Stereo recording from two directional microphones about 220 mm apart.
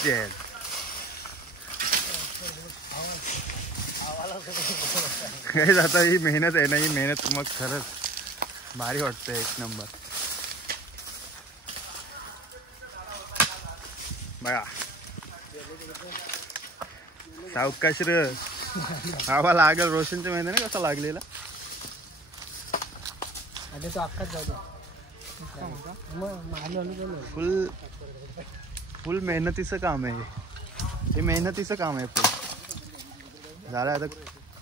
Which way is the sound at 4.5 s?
40° left (ahead or behind).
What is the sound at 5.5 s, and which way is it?
Speech, 10° left (ahead or behind).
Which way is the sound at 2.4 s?
45° left (ahead or behind).